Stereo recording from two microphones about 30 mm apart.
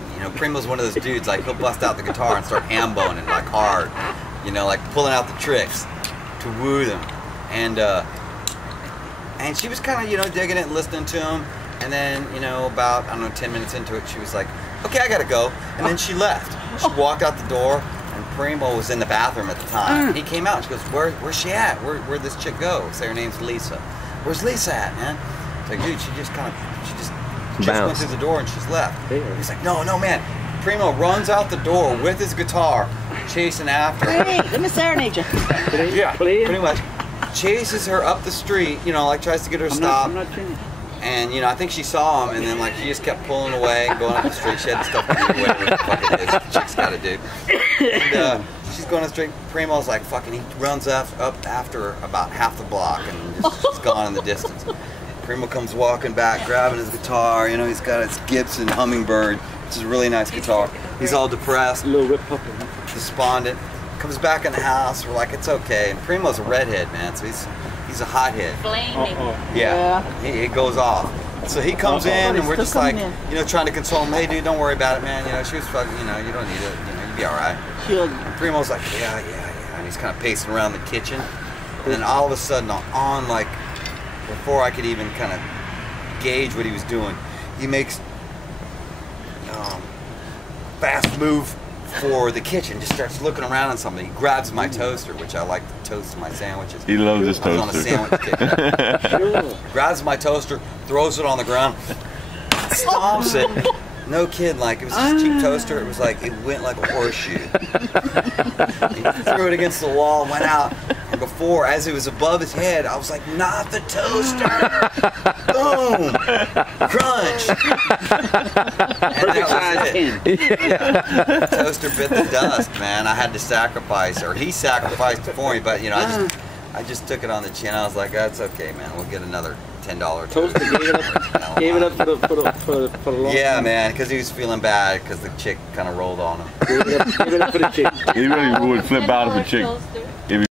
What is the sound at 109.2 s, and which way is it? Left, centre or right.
Speech, centre.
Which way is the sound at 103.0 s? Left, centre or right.
Centre.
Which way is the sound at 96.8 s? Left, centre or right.
Right.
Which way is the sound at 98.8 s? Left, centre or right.
Right.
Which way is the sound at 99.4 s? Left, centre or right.
Centre.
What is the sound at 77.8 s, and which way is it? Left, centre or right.
Speech, centre.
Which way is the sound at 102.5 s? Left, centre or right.
Centre.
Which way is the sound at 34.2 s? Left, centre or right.
Left.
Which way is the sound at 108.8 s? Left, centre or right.
Left.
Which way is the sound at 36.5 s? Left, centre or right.
Centre.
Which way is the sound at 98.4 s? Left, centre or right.
Right.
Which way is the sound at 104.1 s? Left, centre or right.
Centre.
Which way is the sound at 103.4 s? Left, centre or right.
Centre.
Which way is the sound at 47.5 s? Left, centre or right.
Left.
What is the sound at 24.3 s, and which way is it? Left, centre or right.
Speech, centre.